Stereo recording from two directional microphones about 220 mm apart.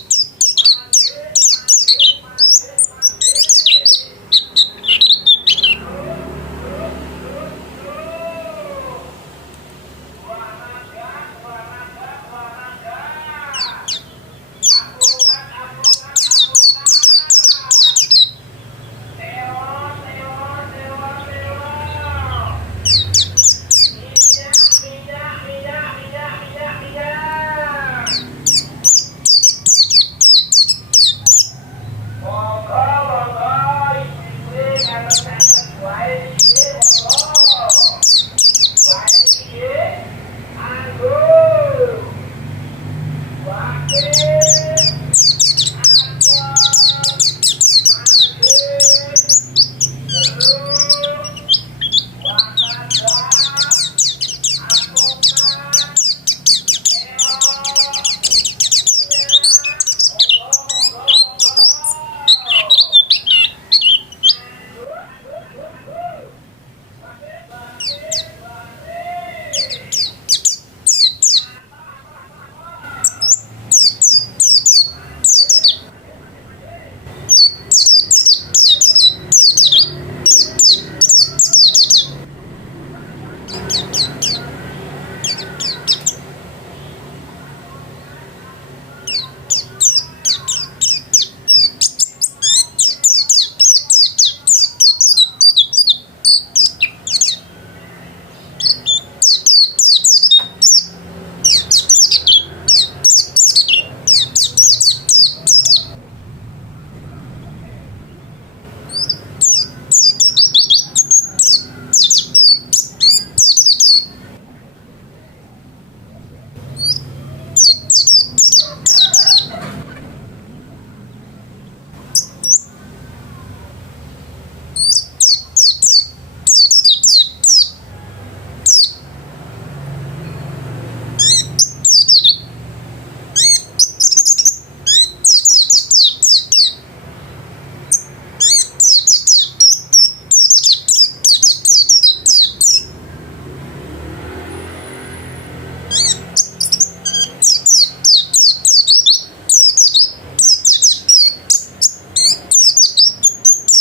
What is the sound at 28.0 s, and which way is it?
Bird, 25° left (ahead or behind).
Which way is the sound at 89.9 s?
25° left (ahead or behind).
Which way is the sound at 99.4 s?
25° left (ahead or behind).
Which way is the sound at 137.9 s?
15° left (ahead or behind).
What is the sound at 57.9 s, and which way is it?
Chirp, 25° left (ahead or behind).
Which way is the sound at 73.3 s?
25° left (ahead or behind).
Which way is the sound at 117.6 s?
20° left (ahead or behind).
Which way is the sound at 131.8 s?
20° left (ahead or behind).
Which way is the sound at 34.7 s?
25° left (ahead or behind).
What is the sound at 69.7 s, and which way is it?
Bird, 25° left (ahead or behind).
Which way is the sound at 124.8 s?
25° left (ahead or behind).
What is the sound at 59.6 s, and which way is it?
Bird, 25° left (ahead or behind).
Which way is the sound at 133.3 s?
15° left (ahead or behind).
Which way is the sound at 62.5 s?
25° left (ahead or behind).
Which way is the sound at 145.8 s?
20° left (ahead or behind).